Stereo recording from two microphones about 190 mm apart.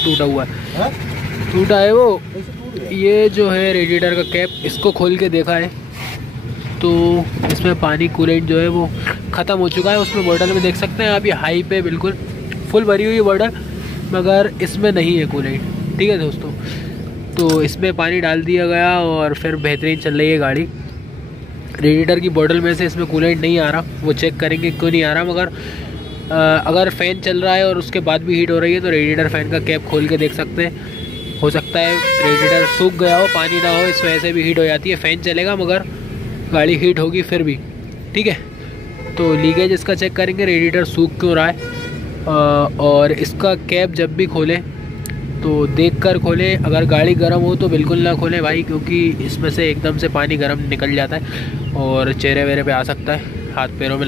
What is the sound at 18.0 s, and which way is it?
Speech, centre (ahead or behind).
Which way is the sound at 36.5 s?
5° left (ahead or behind).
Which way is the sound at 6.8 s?
5° left (ahead or behind).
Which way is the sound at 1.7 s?
5° left (ahead or behind).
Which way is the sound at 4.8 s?
20° left (ahead or behind).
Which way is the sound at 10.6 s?
Centre (ahead or behind).